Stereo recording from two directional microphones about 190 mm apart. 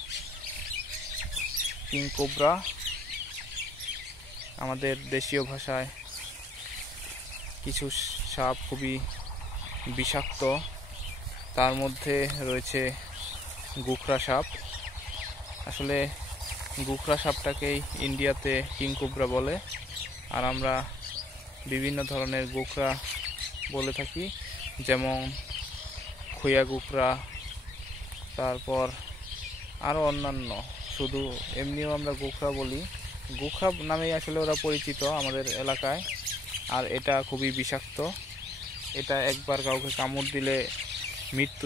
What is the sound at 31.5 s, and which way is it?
Speech, 15° right (ahead or behind).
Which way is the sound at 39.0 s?
15° right (ahead or behind).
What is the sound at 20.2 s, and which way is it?
Speech, 5° right (ahead or behind).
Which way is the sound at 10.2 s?
15° left (ahead or behind).